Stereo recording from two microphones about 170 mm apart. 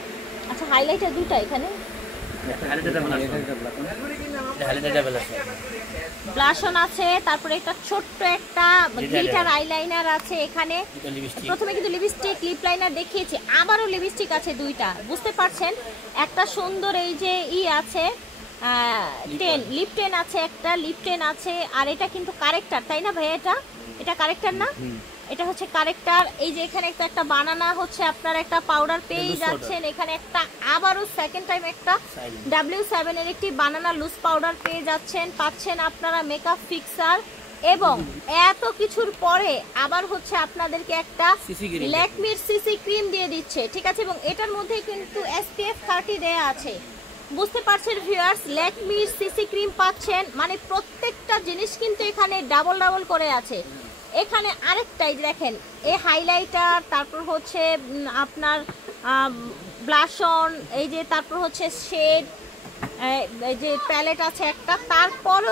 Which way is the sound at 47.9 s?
5° left (ahead or behind).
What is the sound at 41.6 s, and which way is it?
Speech, centre (ahead or behind).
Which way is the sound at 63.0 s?
5° left (ahead or behind).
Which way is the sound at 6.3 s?
Centre (ahead or behind).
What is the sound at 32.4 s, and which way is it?
Speech, 25° left (ahead or behind).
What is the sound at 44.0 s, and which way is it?
A woman's voice, 20° left (ahead or behind).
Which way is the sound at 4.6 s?
5° left (ahead or behind).